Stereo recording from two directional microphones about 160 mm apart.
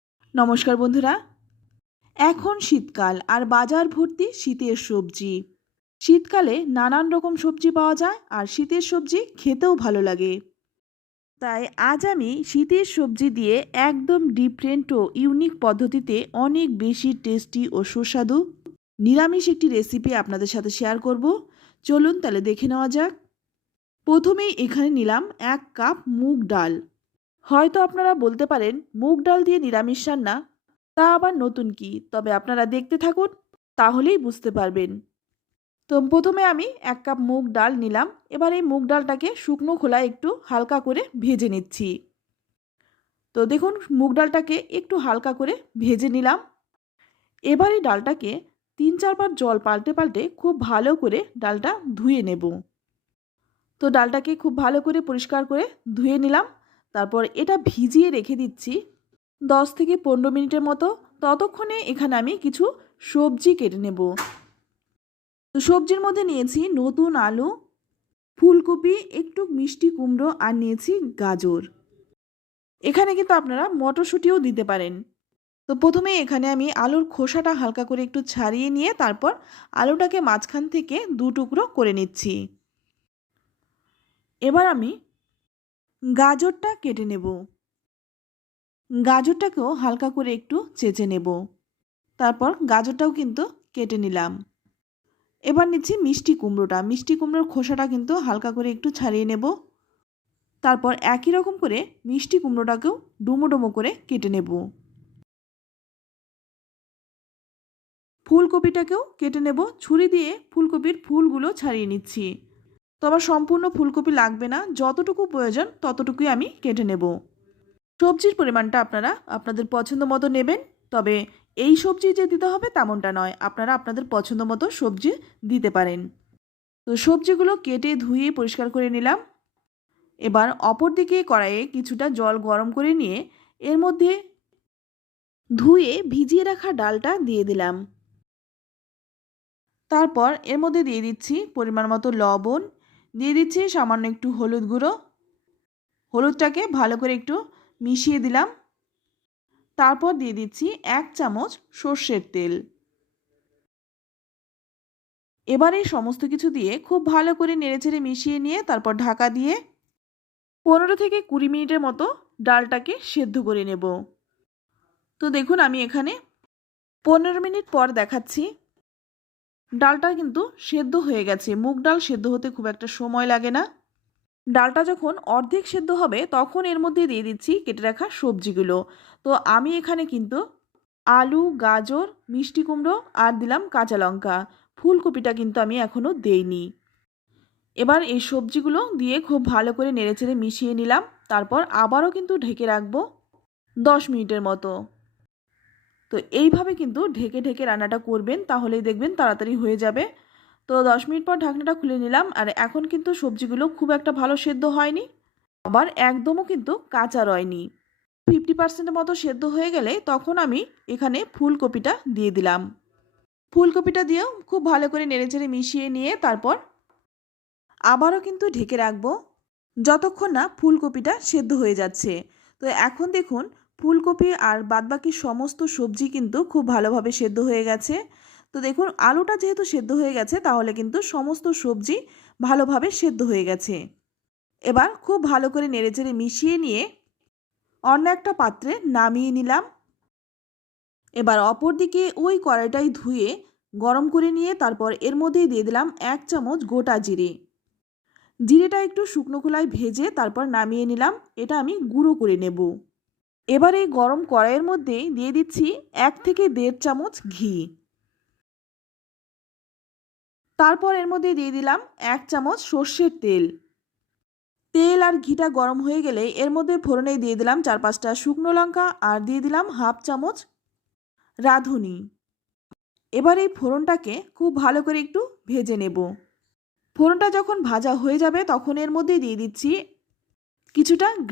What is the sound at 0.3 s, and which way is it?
A woman's voice, 30° left (ahead or behind).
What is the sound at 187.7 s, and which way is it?
A woman's voice, 30° left (ahead or behind).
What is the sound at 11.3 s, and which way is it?
Speech, 45° left (ahead or behind).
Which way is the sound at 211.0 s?
35° left (ahead or behind).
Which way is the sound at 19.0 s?
30° left (ahead or behind).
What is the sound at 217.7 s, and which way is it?
Speech, 40° left (ahead or behind).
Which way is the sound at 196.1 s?
30° left (ahead or behind).